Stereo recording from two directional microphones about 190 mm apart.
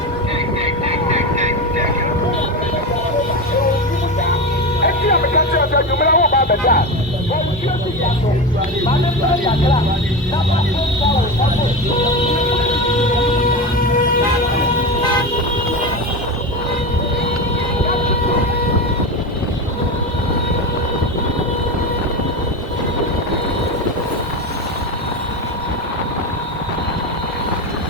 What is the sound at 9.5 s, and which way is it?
Vehicle, 30° left (ahead or behind).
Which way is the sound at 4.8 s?
55° left (ahead or behind).